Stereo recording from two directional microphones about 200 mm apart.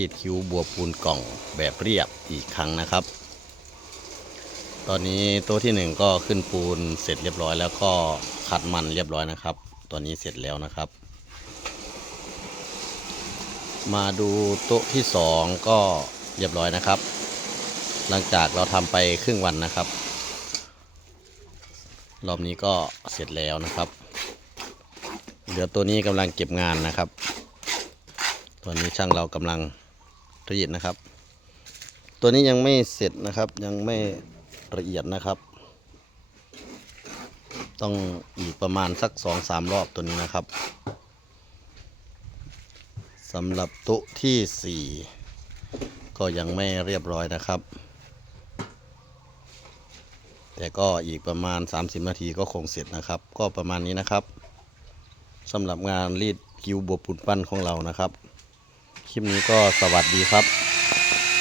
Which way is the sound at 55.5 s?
10° left (ahead or behind).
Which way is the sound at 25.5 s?
10° left (ahead or behind).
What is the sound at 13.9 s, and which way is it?
Speech, 5° left (ahead or behind).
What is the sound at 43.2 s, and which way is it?
Speech, 10° left (ahead or behind).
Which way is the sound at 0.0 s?
5° right (ahead or behind).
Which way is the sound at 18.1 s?
5° left (ahead or behind).